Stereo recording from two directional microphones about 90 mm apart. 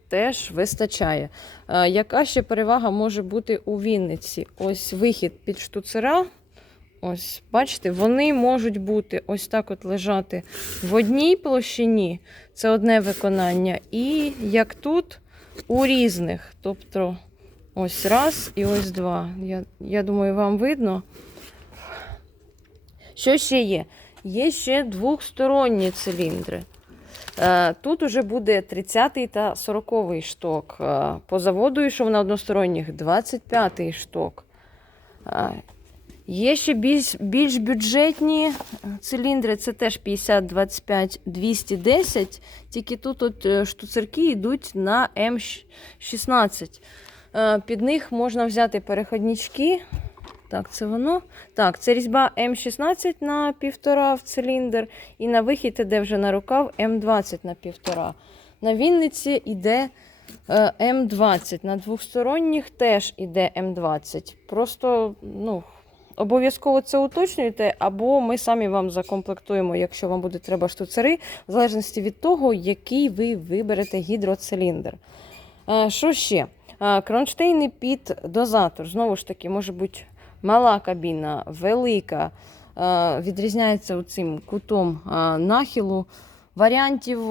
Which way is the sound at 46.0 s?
20° left (ahead or behind).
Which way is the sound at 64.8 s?
20° left (ahead or behind).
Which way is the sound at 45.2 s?
10° left (ahead or behind).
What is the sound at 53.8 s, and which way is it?
Speech, 40° left (ahead or behind).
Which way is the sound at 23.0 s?
60° right (ahead or behind).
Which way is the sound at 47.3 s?
Centre (ahead or behind).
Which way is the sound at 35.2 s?
25° left (ahead or behind).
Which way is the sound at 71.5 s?
40° left (ahead or behind).